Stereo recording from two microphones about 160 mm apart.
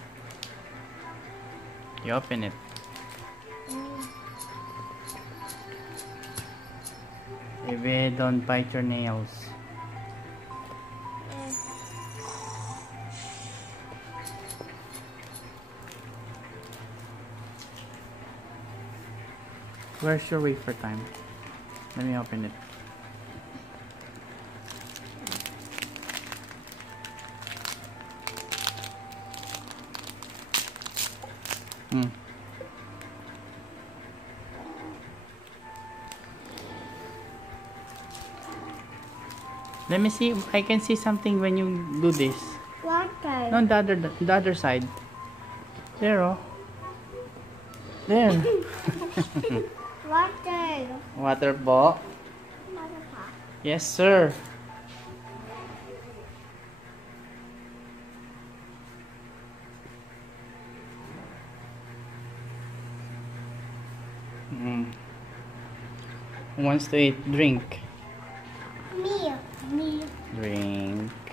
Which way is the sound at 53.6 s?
5° right (ahead or behind).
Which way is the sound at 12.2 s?
5° right (ahead or behind).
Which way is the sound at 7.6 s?
15° left (ahead or behind).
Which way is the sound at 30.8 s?
30° right (ahead or behind).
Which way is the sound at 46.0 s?
10° right (ahead or behind).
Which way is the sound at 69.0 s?
5° right (ahead or behind).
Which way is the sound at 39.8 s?
5° right (ahead or behind).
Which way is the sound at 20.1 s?
20° right (ahead or behind).